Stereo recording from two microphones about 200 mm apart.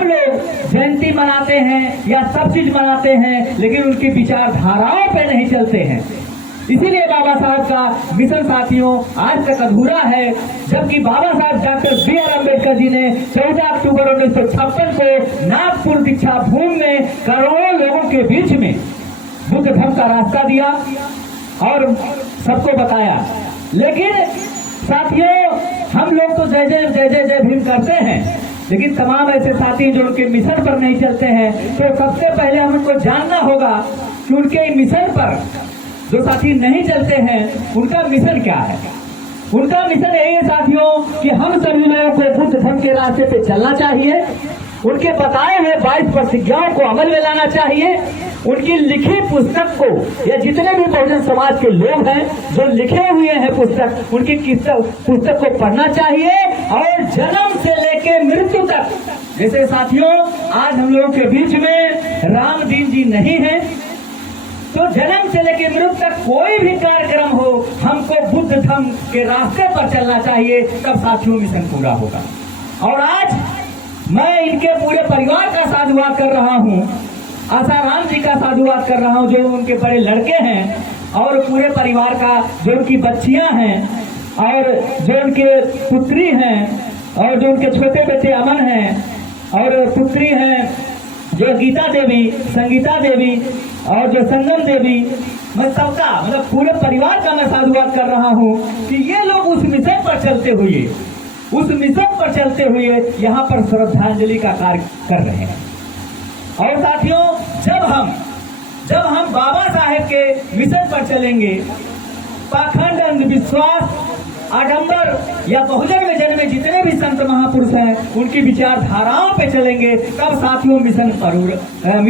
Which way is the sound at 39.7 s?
30° right (ahead or behind).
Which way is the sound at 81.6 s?
35° right (ahead or behind).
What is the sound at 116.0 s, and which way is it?
A man's voice, 35° right (ahead or behind).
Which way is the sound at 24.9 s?
35° right (ahead or behind).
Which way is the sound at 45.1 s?
10° right (ahead or behind).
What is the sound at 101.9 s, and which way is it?
A man's voice, 35° right (ahead or behind).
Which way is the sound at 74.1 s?
35° right (ahead or behind).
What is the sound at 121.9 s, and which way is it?
A man's voice, 40° right (ahead or behind).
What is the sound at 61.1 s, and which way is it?
A man's voice, 40° right (ahead or behind).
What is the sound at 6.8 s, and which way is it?
A man's voice, 35° right (ahead or behind).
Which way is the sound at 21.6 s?
35° right (ahead or behind).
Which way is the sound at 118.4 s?
35° right (ahead or behind).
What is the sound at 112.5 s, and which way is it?
A man's voice, 35° right (ahead or behind).